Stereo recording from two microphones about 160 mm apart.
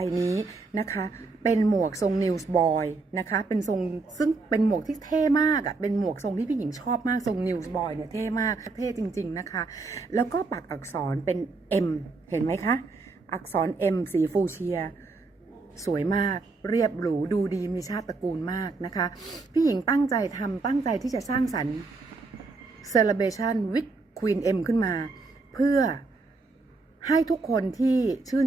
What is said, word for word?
นี้นะคะเป็นหมวกทรงนิวส์บอยนะคะเป็นทรงซึ่งเป็นหมวกที่เท่มากอ่ะเป็นหมวกทรงที่พี่หญิงชอบมากทรงนิวส์บอยเนี่ยเท่มากเท่จริงๆนะคะแล้วก็ปักอักษรเป็น M เห็นไหมคะอักษร M สีฟูเชียสวยมากเรียบหรูดูดีมีชาติตระกูลมากนะคะพี่หญิงตั้งใจทำตั้งใจที่จะสร้างสรรค์ Celebration with Queen M ขึ้นมาเพื่อให้ทุกคนที่ชื่น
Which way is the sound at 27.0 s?
20° left (ahead or behind).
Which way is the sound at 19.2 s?
Centre (ahead or behind).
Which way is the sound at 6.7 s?
20° left (ahead or behind).